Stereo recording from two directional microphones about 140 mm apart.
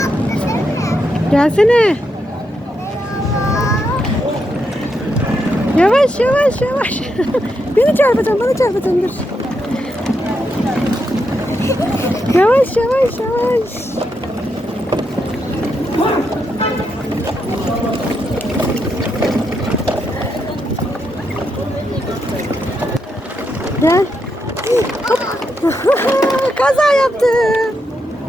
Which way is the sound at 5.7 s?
5° left (ahead or behind).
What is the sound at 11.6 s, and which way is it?
Speech, 20° left (ahead or behind).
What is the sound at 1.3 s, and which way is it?
Speech, 5° left (ahead or behind).